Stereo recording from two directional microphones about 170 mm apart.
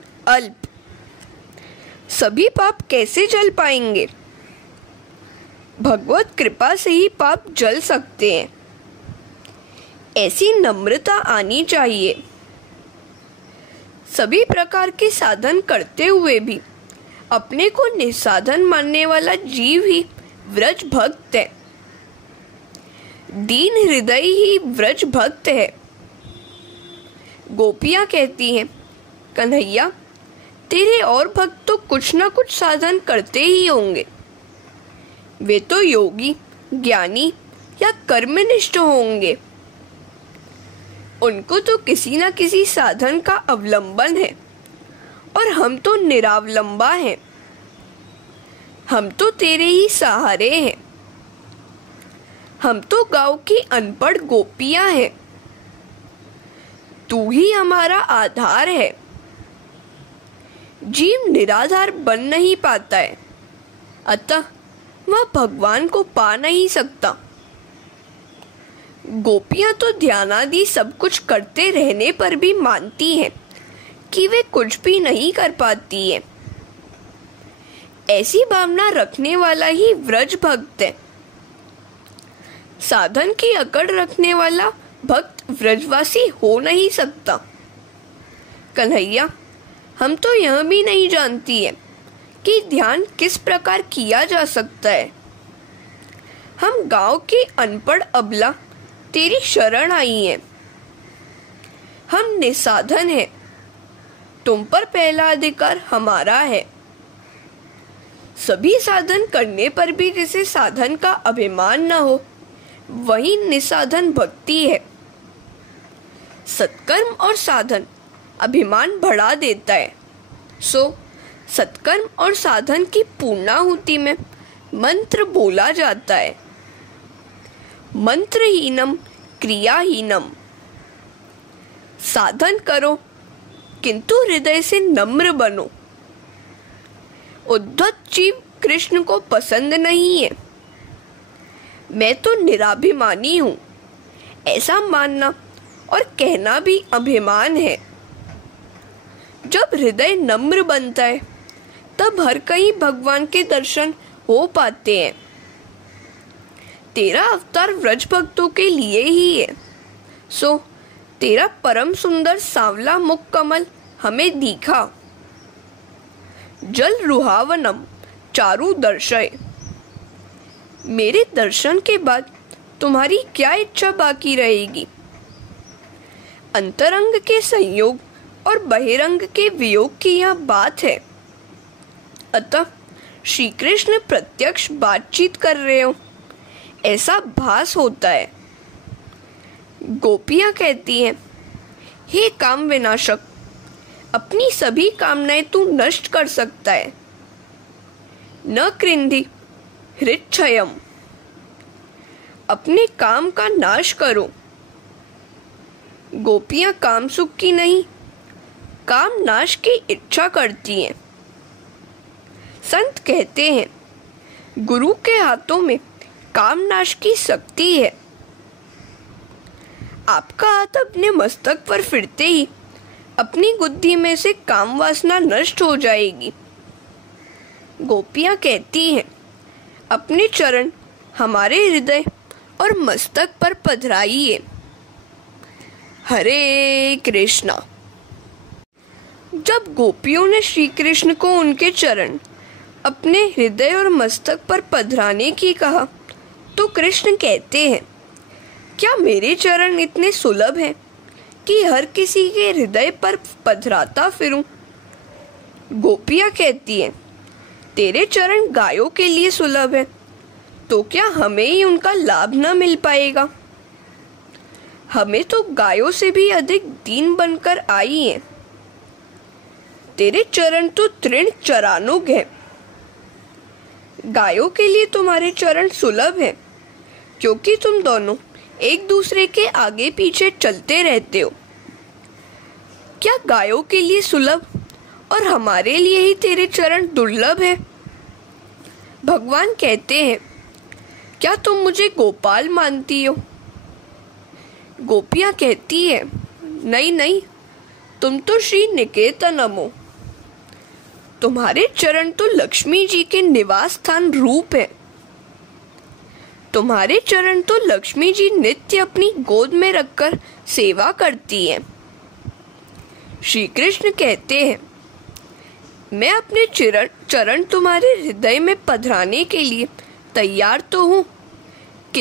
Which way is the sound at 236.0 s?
70° right (ahead or behind).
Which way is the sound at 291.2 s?
60° right (ahead or behind).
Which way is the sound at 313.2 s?
60° right (ahead or behind).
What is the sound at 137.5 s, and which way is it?
A woman's voice, 60° right (ahead or behind).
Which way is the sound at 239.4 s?
65° right (ahead or behind).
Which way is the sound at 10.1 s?
50° right (ahead or behind).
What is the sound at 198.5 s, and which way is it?
A woman's voice, 55° right (ahead or behind).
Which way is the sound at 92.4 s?
55° right (ahead or behind).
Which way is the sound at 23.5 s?
55° right (ahead or behind).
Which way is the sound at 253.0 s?
55° right (ahead or behind).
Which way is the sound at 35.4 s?
50° right (ahead or behind).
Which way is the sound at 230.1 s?
60° right (ahead or behind).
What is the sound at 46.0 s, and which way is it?
A woman's voice, 55° right (ahead or behind).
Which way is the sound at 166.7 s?
65° right (ahead or behind).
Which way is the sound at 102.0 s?
50° right (ahead or behind).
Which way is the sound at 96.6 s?
50° right (ahead or behind).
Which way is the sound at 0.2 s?
70° right (ahead or behind).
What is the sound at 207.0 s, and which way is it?
Speech, 65° right (ahead or behind).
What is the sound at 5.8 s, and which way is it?
A woman's voice, 60° right (ahead or behind).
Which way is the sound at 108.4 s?
60° right (ahead or behind).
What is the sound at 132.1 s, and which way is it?
A woman's voice, 55° right (ahead or behind).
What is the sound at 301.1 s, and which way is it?
A woman's voice, 55° right (ahead or behind).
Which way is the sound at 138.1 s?
60° right (ahead or behind).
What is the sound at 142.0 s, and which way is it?
A woman's voice, 60° right (ahead or behind).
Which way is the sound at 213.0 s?
55° right (ahead or behind).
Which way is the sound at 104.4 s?
55° right (ahead or behind).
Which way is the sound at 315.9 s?
60° right (ahead or behind).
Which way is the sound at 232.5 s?
65° right (ahead or behind).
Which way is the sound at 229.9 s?
50° right (ahead or behind).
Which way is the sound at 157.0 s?
55° right (ahead or behind).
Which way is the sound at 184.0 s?
55° right (ahead or behind).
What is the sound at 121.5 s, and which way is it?
A woman's voice, 60° right (ahead or behind).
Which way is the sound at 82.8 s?
55° right (ahead or behind).